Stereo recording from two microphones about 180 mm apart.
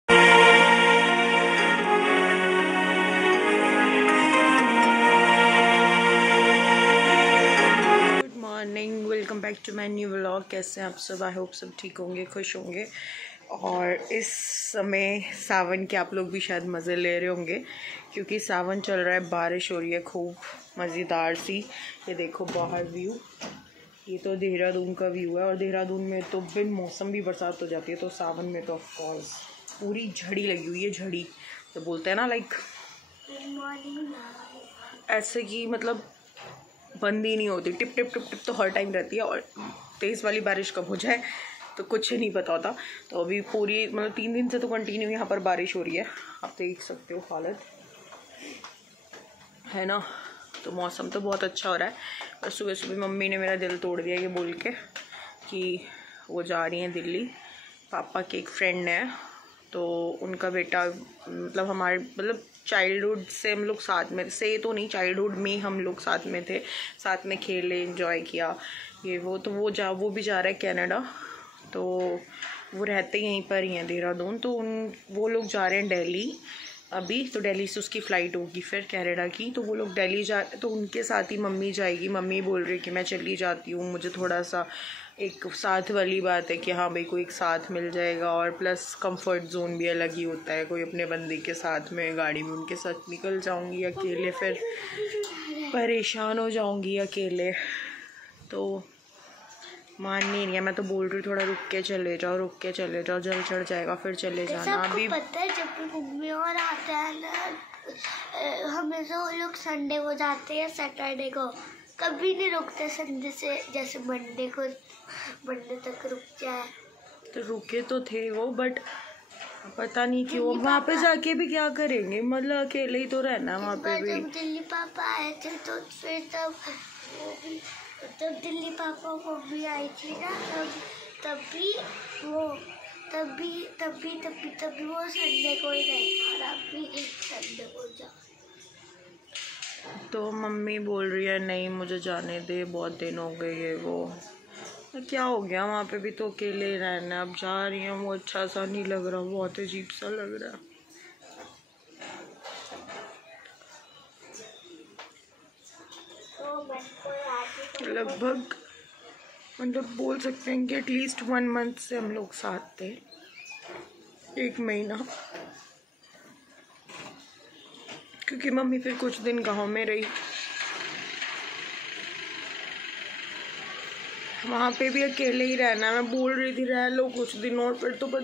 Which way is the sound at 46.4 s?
10° left (ahead or behind).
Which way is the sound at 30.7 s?
10° left (ahead or behind).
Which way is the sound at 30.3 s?
25° left (ahead or behind).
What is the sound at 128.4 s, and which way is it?
A woman's voice, 20° right (ahead or behind).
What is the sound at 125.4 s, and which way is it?
Speech, centre (ahead or behind).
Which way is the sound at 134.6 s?
15° right (ahead or behind).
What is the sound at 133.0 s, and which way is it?
Child singing, 15° right (ahead or behind).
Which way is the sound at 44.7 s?
5° right (ahead or behind).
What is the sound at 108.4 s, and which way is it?
A woman's voice, 20° right (ahead or behind).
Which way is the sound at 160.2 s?
5° right (ahead or behind).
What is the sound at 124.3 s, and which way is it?
A woman's voice, 20° right (ahead or behind).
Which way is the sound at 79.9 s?
Centre (ahead or behind).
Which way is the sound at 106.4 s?
20° right (ahead or behind).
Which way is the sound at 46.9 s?
40° left (ahead or behind).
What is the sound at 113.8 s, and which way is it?
Speech, centre (ahead or behind).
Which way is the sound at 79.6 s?
10° left (ahead or behind).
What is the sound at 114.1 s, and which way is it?
A woman's voice, 20° right (ahead or behind).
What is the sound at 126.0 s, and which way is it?
Child singing, 15° right (ahead or behind).